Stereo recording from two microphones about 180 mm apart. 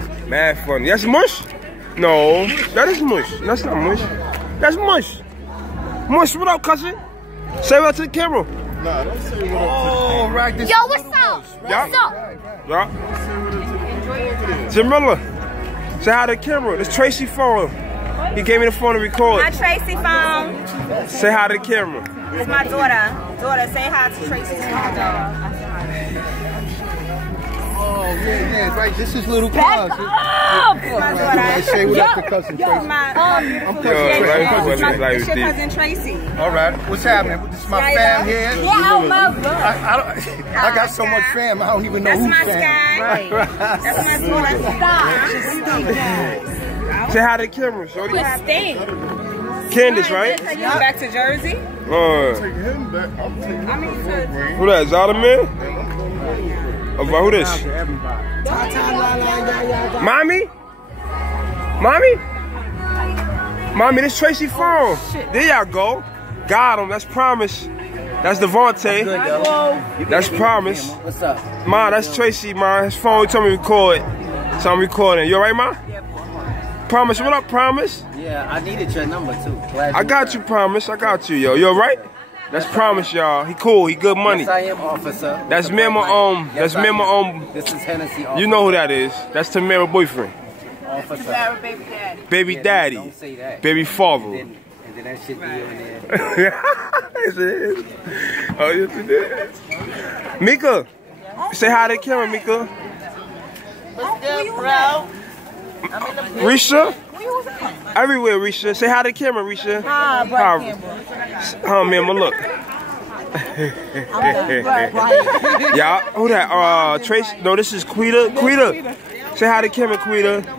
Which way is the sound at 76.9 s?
Centre (ahead or behind).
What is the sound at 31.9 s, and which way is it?
Speech, 25° right (ahead or behind).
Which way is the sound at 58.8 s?
60° left (ahead or behind).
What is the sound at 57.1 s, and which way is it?
Speech, 5° left (ahead or behind).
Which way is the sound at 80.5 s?
Centre (ahead or behind).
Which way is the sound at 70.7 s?
25° right (ahead or behind).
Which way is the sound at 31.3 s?
40° right (ahead or behind).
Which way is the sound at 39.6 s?
5° right (ahead or behind).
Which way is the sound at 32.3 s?
50° right (ahead or behind).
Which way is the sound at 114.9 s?
35° right (ahead or behind).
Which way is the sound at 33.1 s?
30° right (ahead or behind).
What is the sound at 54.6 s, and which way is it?
Speech, centre (ahead or behind).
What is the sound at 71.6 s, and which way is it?
Speech, centre (ahead or behind).